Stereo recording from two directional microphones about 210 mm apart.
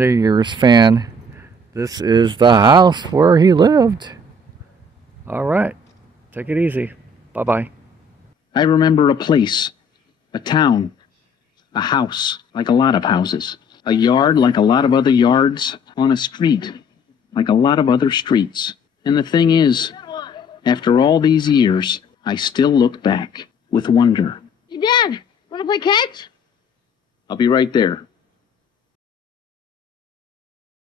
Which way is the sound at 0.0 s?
15° right (ahead or behind).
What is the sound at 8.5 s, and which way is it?
Speech, 20° left (ahead or behind).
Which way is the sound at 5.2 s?
10° right (ahead or behind).